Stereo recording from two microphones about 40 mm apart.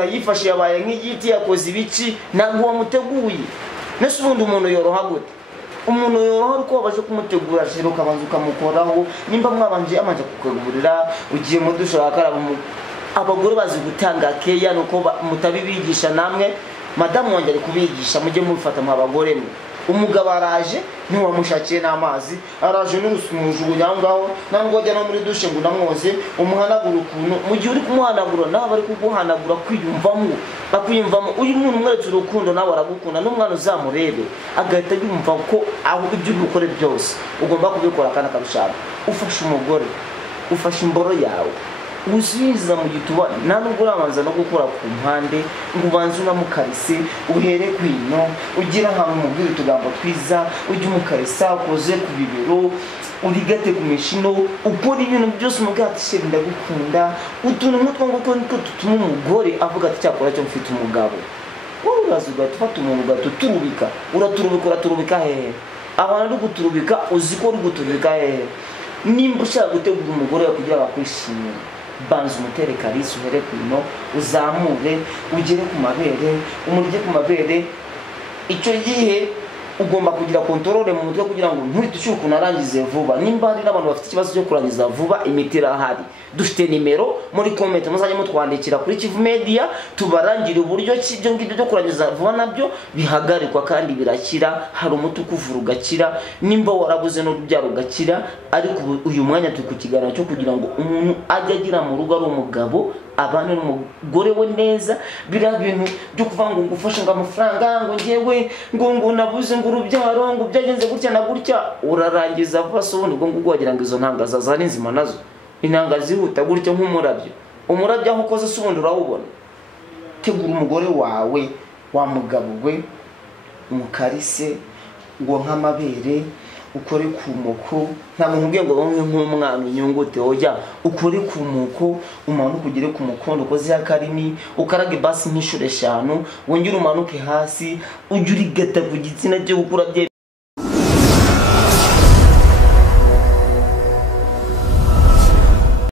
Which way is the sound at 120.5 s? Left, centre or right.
Right.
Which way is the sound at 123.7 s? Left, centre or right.
Right.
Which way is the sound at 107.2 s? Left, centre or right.
Right.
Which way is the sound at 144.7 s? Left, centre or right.
Centre.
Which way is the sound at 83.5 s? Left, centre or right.
Right.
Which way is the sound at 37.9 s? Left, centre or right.
Right.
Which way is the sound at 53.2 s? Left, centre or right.
Right.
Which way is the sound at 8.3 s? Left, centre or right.
Right.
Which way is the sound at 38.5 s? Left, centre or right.
Right.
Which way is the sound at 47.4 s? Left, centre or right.
Right.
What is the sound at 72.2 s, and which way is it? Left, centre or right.
Speech, right.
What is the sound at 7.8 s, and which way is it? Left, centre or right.
A man's voice, right.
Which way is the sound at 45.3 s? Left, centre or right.
Right.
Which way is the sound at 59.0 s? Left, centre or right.
Right.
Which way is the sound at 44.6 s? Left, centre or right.
Right.